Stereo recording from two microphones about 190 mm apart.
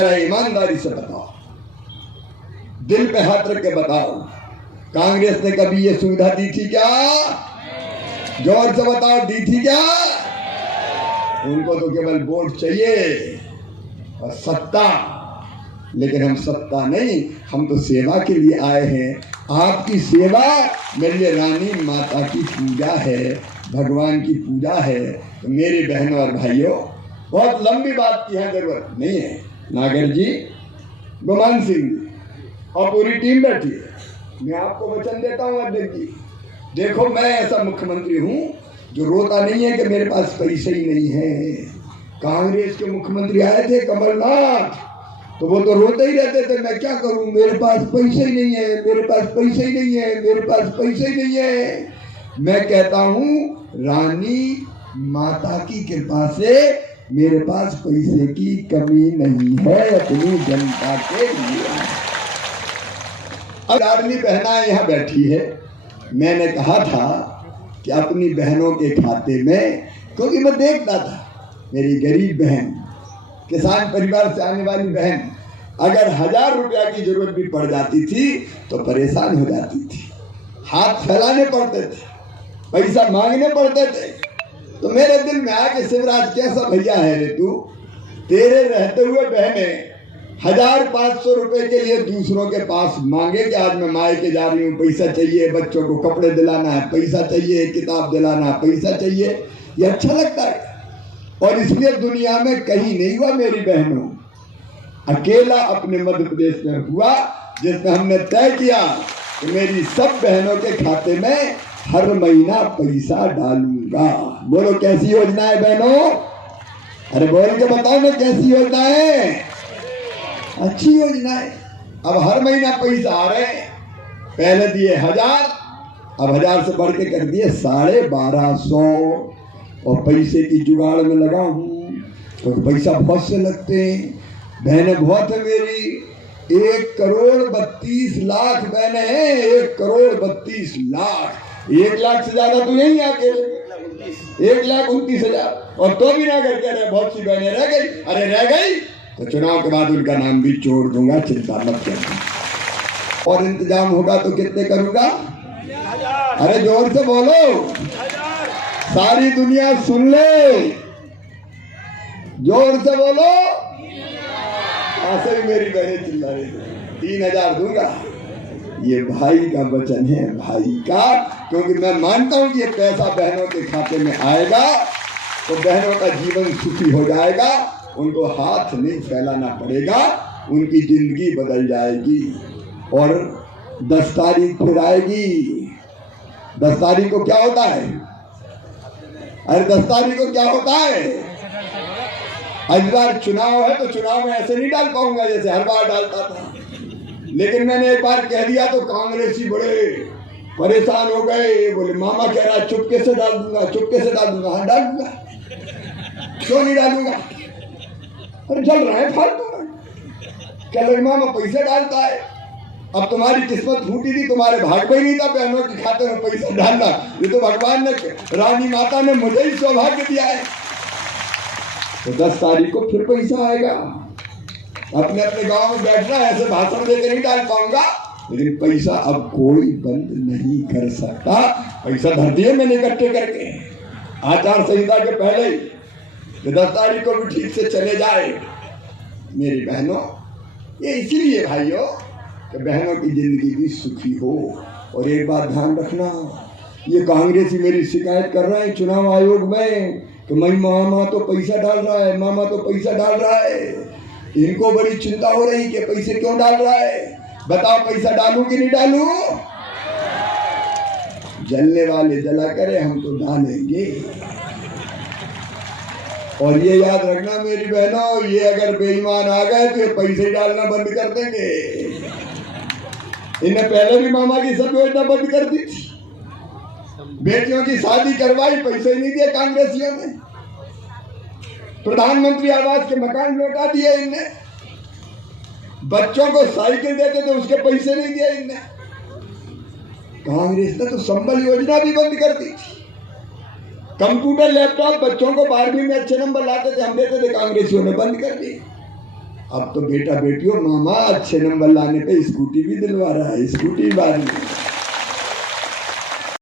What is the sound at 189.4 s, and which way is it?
A man's voice, 40° left (ahead or behind).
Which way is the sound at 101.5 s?
50° left (ahead or behind).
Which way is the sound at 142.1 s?
50° left (ahead or behind).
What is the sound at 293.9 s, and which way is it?
A man's voice, 40° left (ahead or behind).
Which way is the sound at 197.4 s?
40° left (ahead or behind).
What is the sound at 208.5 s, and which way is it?
A man's voice, 45° left (ahead or behind).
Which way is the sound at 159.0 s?
40° left (ahead or behind).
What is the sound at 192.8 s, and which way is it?
A man's voice, 45° left (ahead or behind).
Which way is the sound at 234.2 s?
45° left (ahead or behind).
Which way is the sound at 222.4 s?
50° left (ahead or behind).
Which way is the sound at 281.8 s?
45° left (ahead or behind).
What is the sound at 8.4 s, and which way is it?
A man's voice, 50° left (ahead or behind).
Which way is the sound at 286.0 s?
45° left (ahead or behind).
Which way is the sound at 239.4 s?
45° left (ahead or behind).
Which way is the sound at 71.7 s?
45° left (ahead or behind).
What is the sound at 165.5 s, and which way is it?
A man's voice, 40° left (ahead or behind).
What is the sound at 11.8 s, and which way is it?
A man's voice, 50° left (ahead or behind).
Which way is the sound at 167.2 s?
40° left (ahead or behind).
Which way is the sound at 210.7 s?
45° left (ahead or behind).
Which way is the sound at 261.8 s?
45° left (ahead or behind).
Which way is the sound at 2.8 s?
45° left (ahead or behind).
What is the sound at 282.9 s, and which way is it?
A man's voice, 45° left (ahead or behind).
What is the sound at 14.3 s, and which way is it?
A man's voice, 45° left (ahead or behind).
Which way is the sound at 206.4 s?
50° left (ahead or behind).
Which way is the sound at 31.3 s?
45° left (ahead or behind).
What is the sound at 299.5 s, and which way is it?
A man's voice, 45° left (ahead or behind).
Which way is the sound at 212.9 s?
40° left (ahead or behind).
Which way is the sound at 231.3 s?
45° left (ahead or behind).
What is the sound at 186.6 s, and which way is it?
A man's voice, 40° left (ahead or behind).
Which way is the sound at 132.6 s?
45° left (ahead or behind).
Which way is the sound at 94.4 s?
45° left (ahead or behind).